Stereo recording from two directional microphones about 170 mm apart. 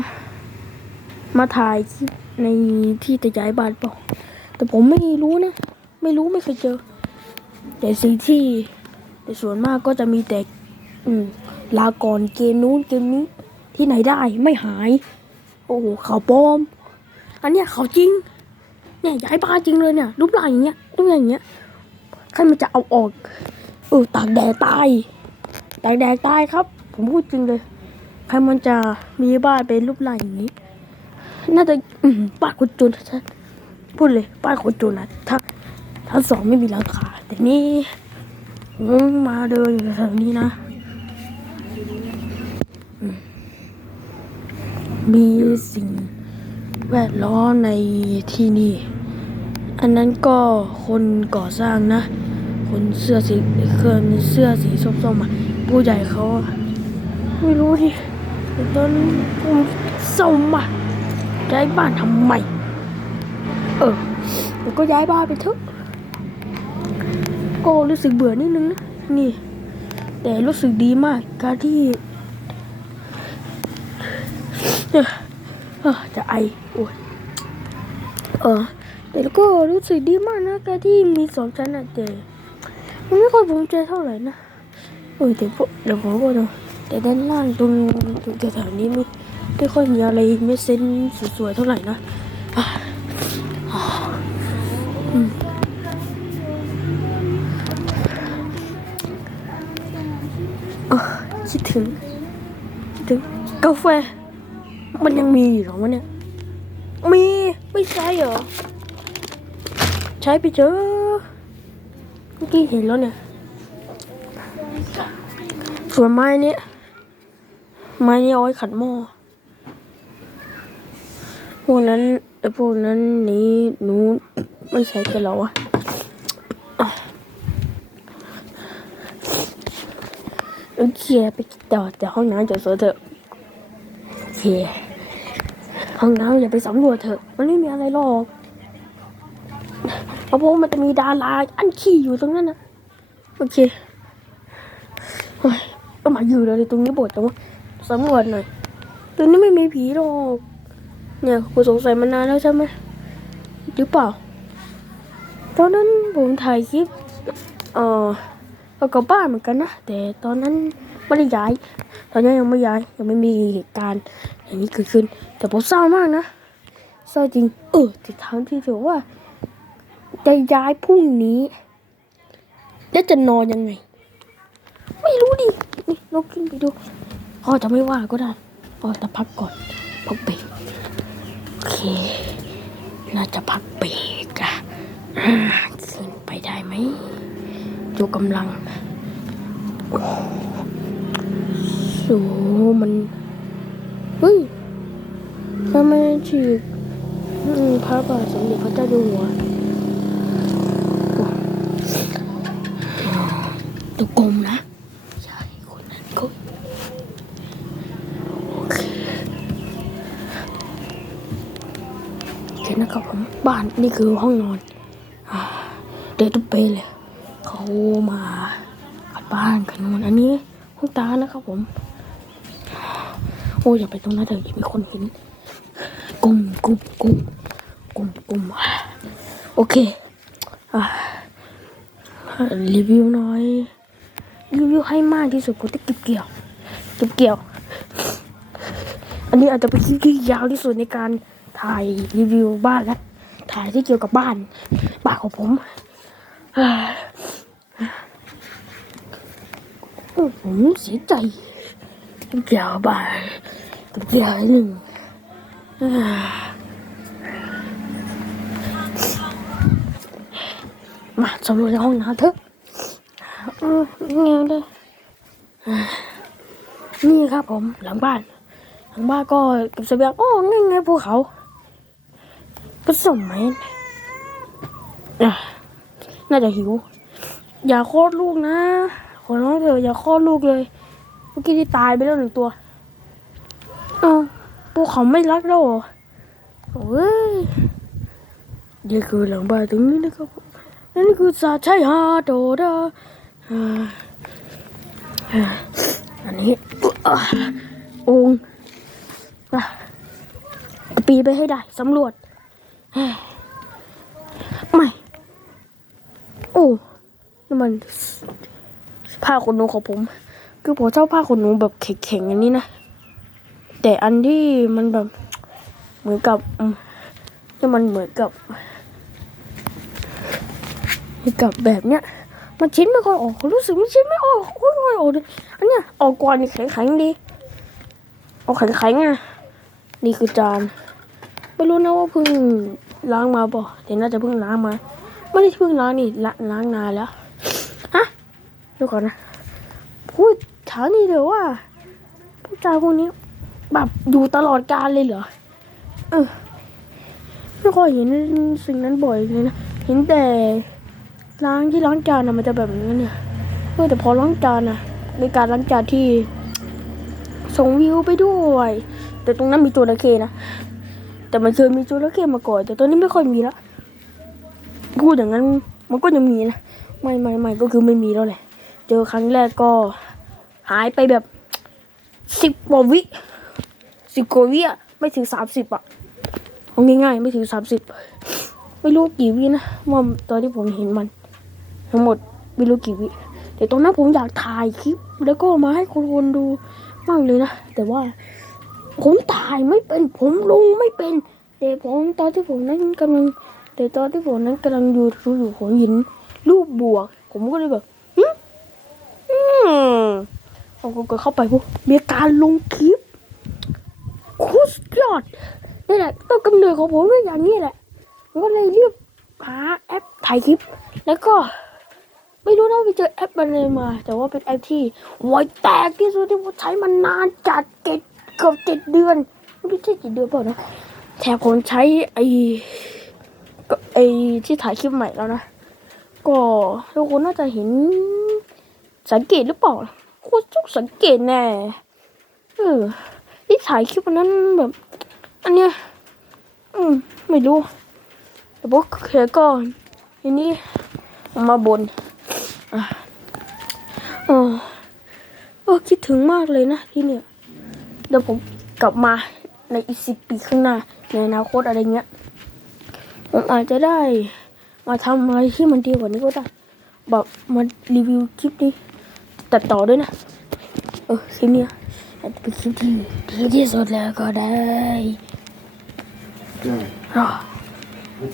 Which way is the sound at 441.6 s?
25° right (ahead or behind).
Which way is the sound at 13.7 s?
15° right (ahead or behind).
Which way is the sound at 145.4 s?
25° left (ahead or behind).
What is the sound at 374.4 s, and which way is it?
Speech, 15° right (ahead or behind).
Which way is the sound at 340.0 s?
15° left (ahead or behind).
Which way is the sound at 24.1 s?
30° right (ahead or behind).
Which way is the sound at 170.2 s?
15° right (ahead or behind).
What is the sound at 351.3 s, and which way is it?
A woman's voice, 15° left (ahead or behind).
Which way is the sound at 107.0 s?
15° left (ahead or behind).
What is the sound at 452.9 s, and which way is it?
Speech, centre (ahead or behind).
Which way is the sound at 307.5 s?
15° left (ahead or behind).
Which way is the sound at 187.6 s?
5° left (ahead or behind).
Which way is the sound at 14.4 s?
40° right (ahead or behind).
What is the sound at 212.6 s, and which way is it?
Speech, 15° left (ahead or behind).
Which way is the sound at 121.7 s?
10° left (ahead or behind).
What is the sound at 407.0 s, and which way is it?
Speech, 20° right (ahead or behind).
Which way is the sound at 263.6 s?
15° left (ahead or behind).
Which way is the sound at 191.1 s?
15° left (ahead or behind).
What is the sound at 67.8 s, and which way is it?
A woman's voice, 15° left (ahead or behind).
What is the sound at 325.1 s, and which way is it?
Speech, 10° left (ahead or behind).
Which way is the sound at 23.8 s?
15° right (ahead or behind).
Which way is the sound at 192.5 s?
10° left (ahead or behind).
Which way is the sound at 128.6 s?
10° right (ahead or behind).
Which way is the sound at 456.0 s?
10° right (ahead or behind).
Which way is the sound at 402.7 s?
10° left (ahead or behind).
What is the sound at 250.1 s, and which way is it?
Speech, 30° right (ahead or behind).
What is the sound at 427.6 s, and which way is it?
Speech, 20° right (ahead or behind).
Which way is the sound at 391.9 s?
30° right (ahead or behind).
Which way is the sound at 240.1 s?
Centre (ahead or behind).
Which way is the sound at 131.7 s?
10° right (ahead or behind).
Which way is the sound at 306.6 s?
15° left (ahead or behind).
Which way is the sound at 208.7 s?
5° left (ahead or behind).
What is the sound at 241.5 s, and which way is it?
A woman's voice, 15° right (ahead or behind).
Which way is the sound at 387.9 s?
40° right (ahead or behind).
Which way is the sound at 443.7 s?
10° left (ahead or behind).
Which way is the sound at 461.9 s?
20° right (ahead or behind).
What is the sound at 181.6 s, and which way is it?
Speech, 10° right (ahead or behind).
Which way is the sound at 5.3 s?
30° right (ahead or behind).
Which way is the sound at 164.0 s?
20° left (ahead or behind).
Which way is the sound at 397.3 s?
10° right (ahead or behind).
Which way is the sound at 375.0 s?
15° right (ahead or behind).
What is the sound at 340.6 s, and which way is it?
Speech, centre (ahead or behind).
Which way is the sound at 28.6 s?
5° left (ahead or behind).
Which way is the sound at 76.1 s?
15° right (ahead or behind).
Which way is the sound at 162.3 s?
10° left (ahead or behind).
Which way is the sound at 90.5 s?
Centre (ahead or behind).